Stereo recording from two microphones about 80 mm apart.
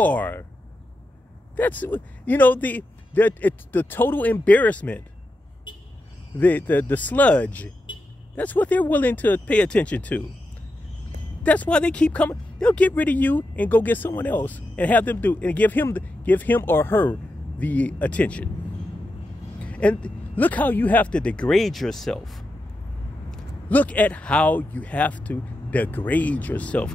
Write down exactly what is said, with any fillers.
are. That's, you know, the the it, the total embarrassment, the, the the sludge. That's what they're willing to pay attention to. That's why they keep coming. They'll get rid of you and go get someone else and have them do and give him give him or her the attention. And look how you have to degrade yourself. Look at how you have to degrade yourself.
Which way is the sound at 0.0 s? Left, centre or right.
Left.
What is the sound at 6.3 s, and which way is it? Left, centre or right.
Speech, left.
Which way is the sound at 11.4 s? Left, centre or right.
Centre.